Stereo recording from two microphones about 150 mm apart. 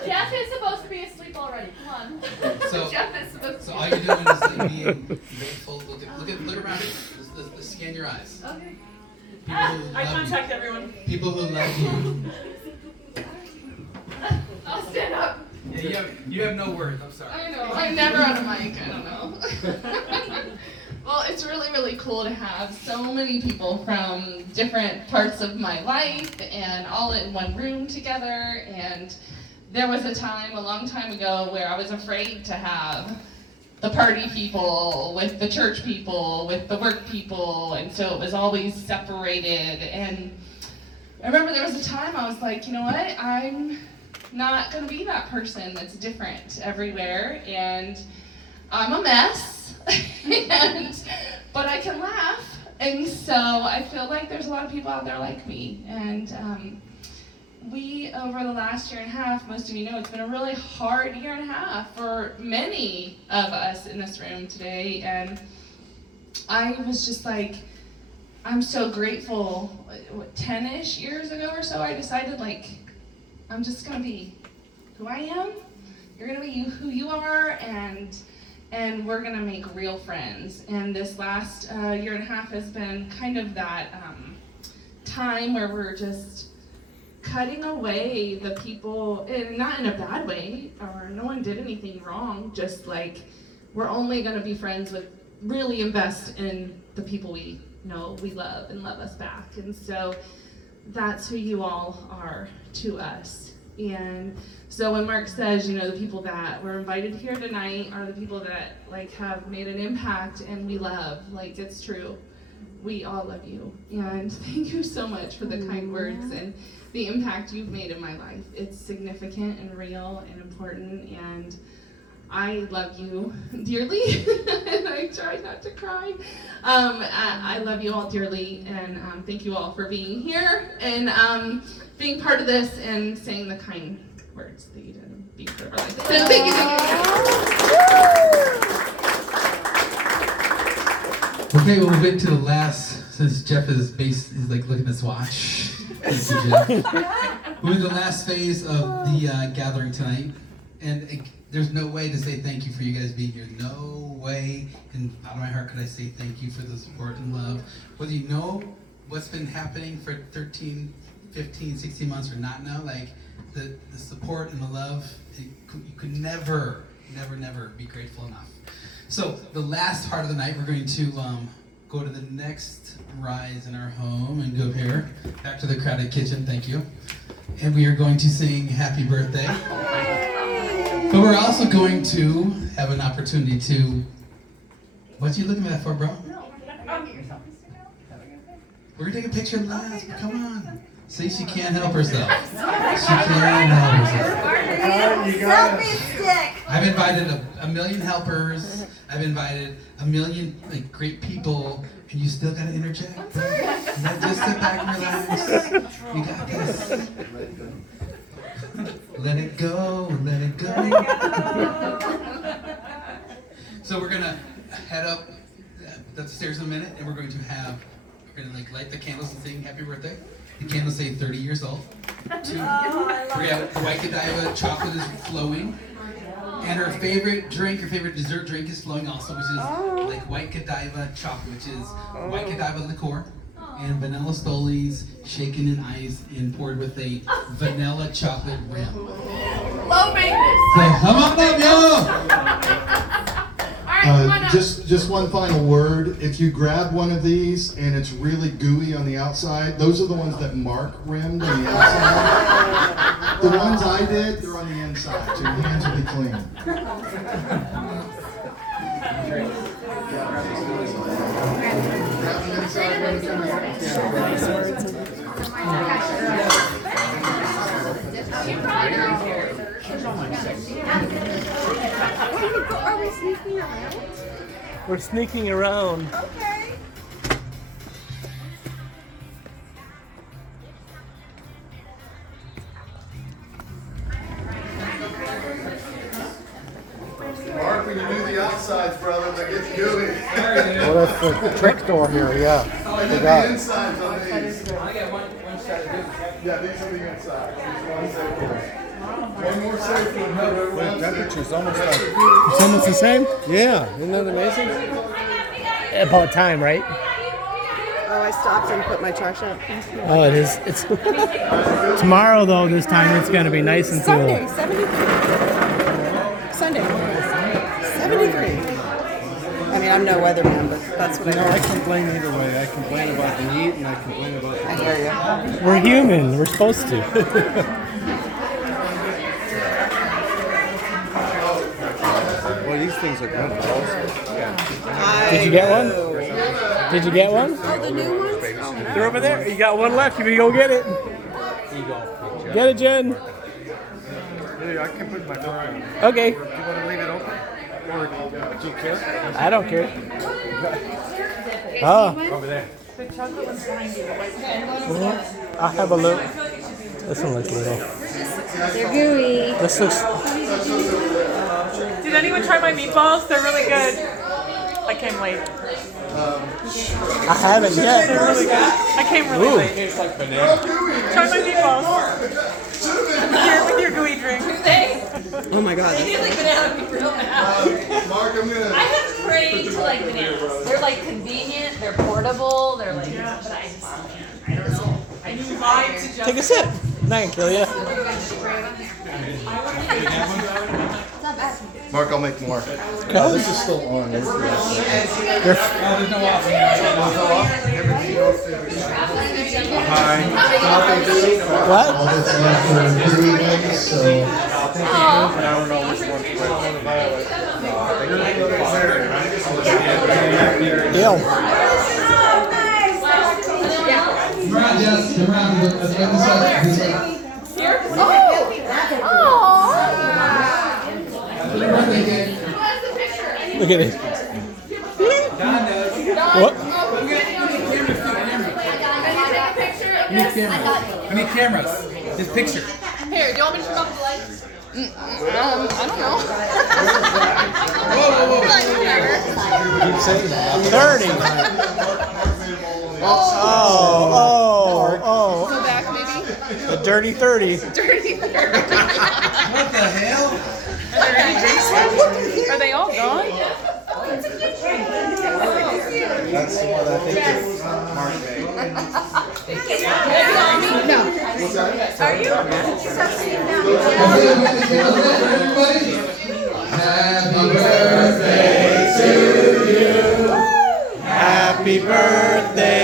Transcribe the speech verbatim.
Jeff is supposed to be asleep already. Come on. So, Jeff is supposed to so all you're doing is like being grateful. Look at, look at, look around you. Just, just, just scan your eyes. Okay. Ah, I contact you. everyone. People who love you. I'll stand up. Yeah, you have you have no words. I'm sorry. I know. I'm never on a mic. I don't know. Well, it's really, really cool to have so many people from different parts of my life and all in one room together. And there was a time, a long time ago, where I was afraid to have the party people with the church people, with the work people, and so it was always separated. And I remember there was a time I was like, you know what, I'm not going to be that person that's different everywhere, and I'm a mess. and, but I can laugh, and so I feel like there's a lot of people out there like me. And um, we, over the last year and a half, most of you know, it's been a really hard year and a half for many of us in this room today, and I was just like, I'm so grateful. What, ten-ish years ago or so, I decided, like, I'm just going to be who I am, you're going to be who you are, and and we're going to make real friends. And this last uh, year and a half has been kind of that um, time where we're just cutting away the people, and not in a bad way, or no one did anything wrong, just like we're only going to be friends with, really invest in the people we know, we love, and love us back. And so that's who you all are to us. And so when Mark says, you know, the people that were invited here tonight are the people that like have made an impact and we love, like it's true. We all love you. And thank you so much for the mm-hmm. kind words and the impact you've made in my life. It's significant and real and important, and I love you dearly, and I try not to cry. Um, I, I love you all dearly, and um, thank you all for being here and um, being part of this and saying the kind words that you did and being part of our life. So thank you, thank you. Okay, we'll move into the last, since Jeff is based, is like looking at his watch. Thank you, Jeff. We're in the last phase of the uh, gathering tonight, and it, there's no way to say thank you for you guys being here. No way, and out of my heart, could I say thank you for the support and love. Whether you know what's been happening for thirteen, fifteen, sixteen months or not know, like the, the support and the love, it, you could never, never, never be grateful enough. So the last part of the night, we're going to um, go to the next rise in our home and go here, back to the crowded kitchen, thank you. And we are going to sing Happy Birthday. But we're also going to have an opportunity to, what you looking at for, bro? No, I'll get yourself. We're gonna take a picture last, but come on. See, she can't help herself. She can't help herself. Selfie stick. I've invited a, a million helpers. I've invited a million like great people, and you still gotta interject. Not just sit back and relax. You got this. Let it go, let it go. So we're gonna head up the stairs in a minute, and we're going to have, we're gonna like light the candles and sing Happy Birthday. The candles say thirty years old. Two, oh, we have white Godiva, chocolate is flowing. And her favorite drink, her favorite dessert drink is flowing also, which is oh. like white Godiva chocolate, which is oh. white Godiva liqueur. And vanilla Stolies shaken in ice and poured with a vanilla chocolate rim. Low maintenance. So, come on up, y'all. Uh, just just one final word. If you grab one of these and it's really gooey on the outside, those are the ones that Mark rimmed on the outside. The ones I did, they're on the inside, so your hands will be clean. Are we sneaking around? We're sneaking around. Okay. Mark, when you do the outsides, brother, that gets gooey. Well, that's the trick door here, yeah. I did the insides on these. I got one, one side of this. Yeah, these are the insides. These one safe one. One more safe one. The temperature's almost like... It's almost the same? Yeah. Isn't that amazing? About time, right? Oh, I stopped and put my trash out. Oh, it is. It's tomorrow, though, this time it's going to be nice and cool. Sunday, seventy-three. Sunday, seventy-three. I mean, I'm no weatherman, but that's what I know. I complain either way. I complain about the heat and I complain about the I hear you. We're human. We're supposed to. Well, these things are good. Yeah. Did you get one? Did you get one? Oh, the new ones? They're over there. You got one left. You can go get it. Get it, Jen. I can put my door on. Okay. Do you want to leave it open? Or do you care? I don't care. Oh. Over there. The chocolate one's behind you. Mm-hmm. I'll have a look. This one looks little. They're gooey. This looks... Did anyone try my meatballs? They're really good. I came late. I haven't yet. They're really good. I came really Ooh. late. It tastes like banana. Try my meatballs. With your, with your gooey drink. Do they? Oh my god. They taste like banana real bad. Mark, I'm gonna... I have prayed to like bananas. They're like convenient, they're portable, they're like... Yeah. But I just... I don't know. I just lied to just... Take a sip. Not gonna kill you. Mark, I'll make more. Oh, this is still on. There's no off. What? All that's left are three wings, so... I don't know which one's which. Ew. Yes, come around. Let's get this up. This up. Here? Oh! Look at it. What? Need cameras. We need cameras. This picture. Here, do you want me to turn off the lights? Mm, um, I don't know. Whoa, whoa, whoa. Keep saying that. thirty. Oh, oh, oh. Go back, maybe. The dirty thirty. Dirty thirty. What the hell? Are they, Jason? Are they all gone? That's the one I think is Mark made. No. What's that? Are you? Happy birthday to you. Happy birthday.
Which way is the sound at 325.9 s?
55° left (ahead or behind).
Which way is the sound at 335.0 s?
50° left (ahead or behind).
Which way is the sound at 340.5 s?
15° left (ahead or behind).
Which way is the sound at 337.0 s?
40° left (ahead or behind).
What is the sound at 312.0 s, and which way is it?
Speech, 60° left (ahead or behind).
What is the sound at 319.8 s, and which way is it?
A man's voice, 30° left (ahead or behind).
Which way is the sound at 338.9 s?
5° right (ahead or behind).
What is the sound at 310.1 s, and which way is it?
Speech, 90° left.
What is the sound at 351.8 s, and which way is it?
Speech, 20° left (ahead or behind).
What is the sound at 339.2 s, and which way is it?
A man's voice, 15° right (ahead or behind).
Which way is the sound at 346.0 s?
10° left (ahead or behind).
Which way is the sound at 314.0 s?
35° left (ahead or behind).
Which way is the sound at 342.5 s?
30° left (ahead or behind).